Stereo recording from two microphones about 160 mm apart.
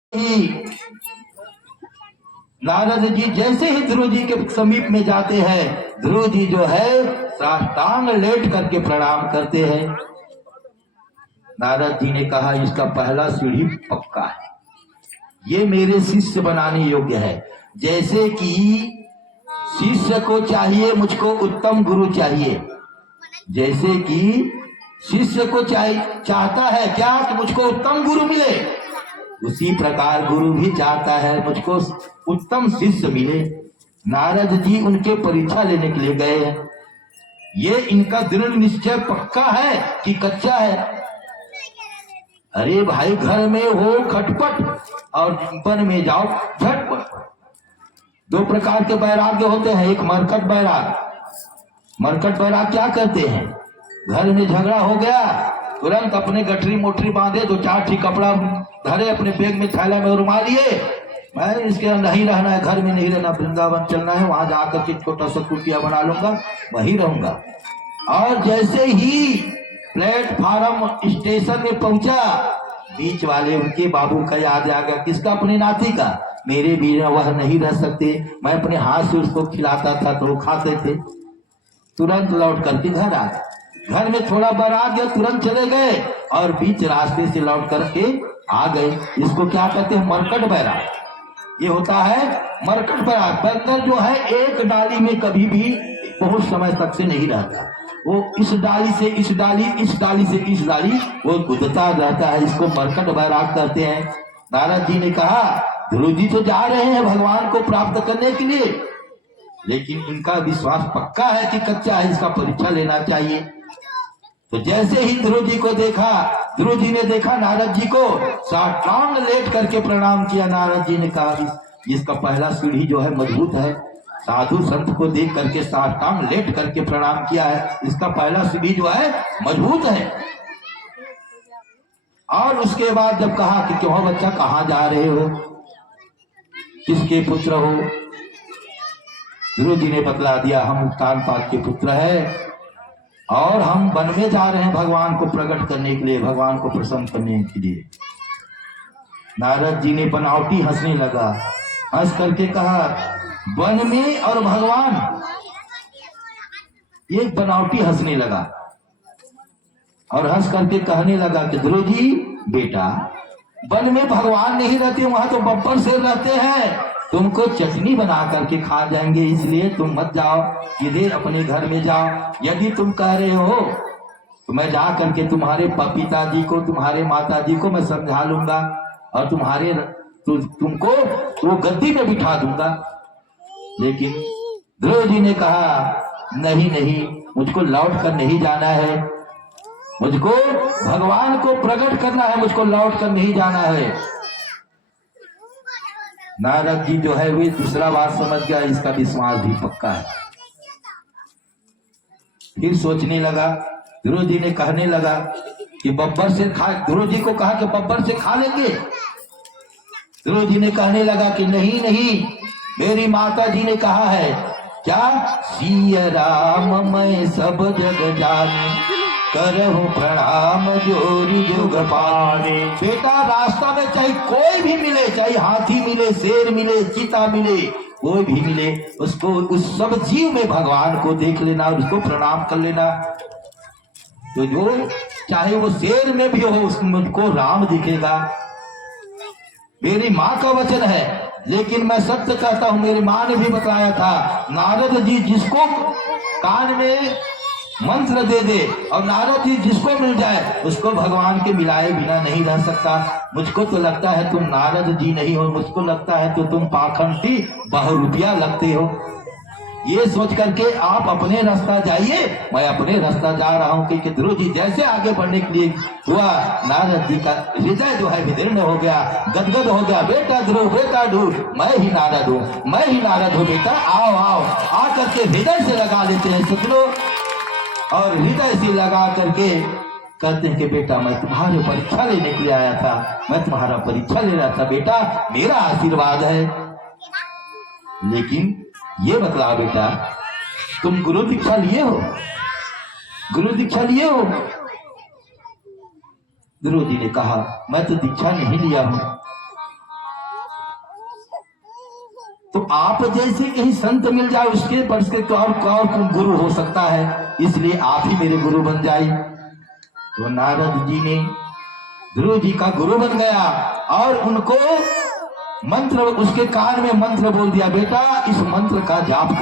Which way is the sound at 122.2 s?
35° right (ahead or behind).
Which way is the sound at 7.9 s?
40° right (ahead or behind).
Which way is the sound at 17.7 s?
35° right (ahead or behind).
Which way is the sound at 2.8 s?
35° right (ahead or behind).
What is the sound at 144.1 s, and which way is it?
Speech, 35° right (ahead or behind).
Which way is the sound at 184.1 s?
35° right (ahead or behind).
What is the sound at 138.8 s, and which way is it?
Children playing, 40° left (ahead or behind).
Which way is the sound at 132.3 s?
40° right (ahead or behind).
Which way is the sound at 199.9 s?
35° left (ahead or behind).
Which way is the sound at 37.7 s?
35° right (ahead or behind).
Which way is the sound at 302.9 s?
35° left (ahead or behind).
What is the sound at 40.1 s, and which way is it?
A man's voice, 35° right (ahead or behind).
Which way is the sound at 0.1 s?
35° right (ahead or behind).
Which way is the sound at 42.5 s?
35° right (ahead or behind).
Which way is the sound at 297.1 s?
40° right (ahead or behind).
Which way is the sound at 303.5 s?
40° right (ahead or behind).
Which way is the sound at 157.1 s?
35° right (ahead or behind).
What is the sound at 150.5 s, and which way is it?
Speech, 40° right (ahead or behind).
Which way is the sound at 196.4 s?
40° right (ahead or behind).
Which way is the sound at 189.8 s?
35° right (ahead or behind).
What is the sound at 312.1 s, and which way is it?
Speech, 35° right (ahead or behind).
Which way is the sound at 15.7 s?
35° right (ahead or behind).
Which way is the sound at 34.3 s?
35° right (ahead or behind).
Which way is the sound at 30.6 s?
40° right (ahead or behind).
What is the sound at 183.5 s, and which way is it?
Music, 30° right (ahead or behind).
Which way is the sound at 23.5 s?
40° right (ahead or behind).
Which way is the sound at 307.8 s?
35° right (ahead or behind).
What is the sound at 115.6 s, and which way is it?
A man's voice, 35° right (ahead or behind).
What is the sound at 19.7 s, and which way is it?
A man's voice, 35° right (ahead or behind).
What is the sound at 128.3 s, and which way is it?
A man's voice, 35° right (ahead or behind).